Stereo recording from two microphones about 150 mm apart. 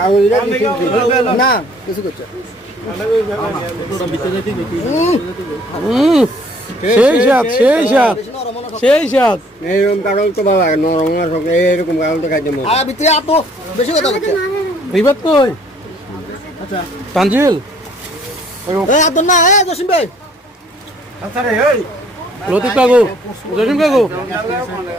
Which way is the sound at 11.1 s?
80° left.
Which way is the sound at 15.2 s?
30° left (ahead or behind).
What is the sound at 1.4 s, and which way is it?
Speech, 80° left.